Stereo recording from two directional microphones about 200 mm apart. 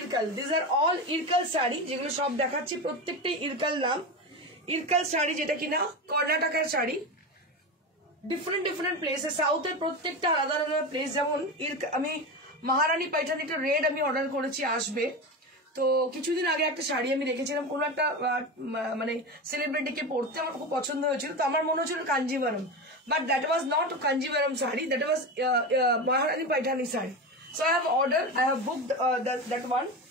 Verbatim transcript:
ইরকাল, this R all ইরকাল sari, যেগুলো সব দেখাচ্ছি প্রত্যেকটাই ইরকাল নাম। ইরকাল শাড়ি যেটা কিনা কর্ণাটকের শাড়ি, ডিফারেন্ট ডিফারেন্ট প্লেসে, সাউথের প্রত্যেকটা আলাদা আলাদা প্লেস। যেমন আমি মহারানী পাইঠানিটা রেড আমি অর্ডার করেছি, আসবে। তো কিছুদিন আগে একটা শাড়ি আমি রেখেছিলাম কোনো একটা মানে সেলিব্রিটিকে পরতে, আমার খুব পছন্দ হয়েছিল। তো আমার মনে হচ্ছিল Kanjivaram, but that was not Kanjivaram sari, that was Maharani Paithani sari. So I have ordered, I have booked uh, that, that one.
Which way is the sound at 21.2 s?
50° right (ahead or behind).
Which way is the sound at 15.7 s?
50° right (ahead or behind).